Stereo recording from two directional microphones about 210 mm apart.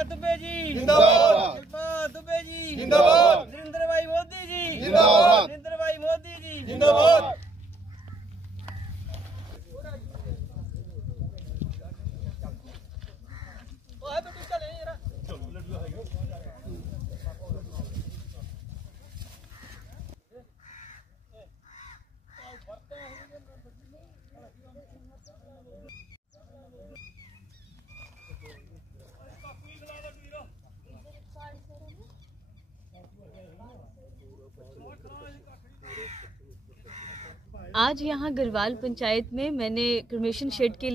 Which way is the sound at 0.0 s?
5° left (ahead or behind).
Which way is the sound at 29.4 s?
35° left (ahead or behind).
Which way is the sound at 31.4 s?
Centre (ahead or behind).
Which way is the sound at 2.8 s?
20° left (ahead or behind).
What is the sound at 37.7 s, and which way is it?
A woman's voice, centre (ahead or behind).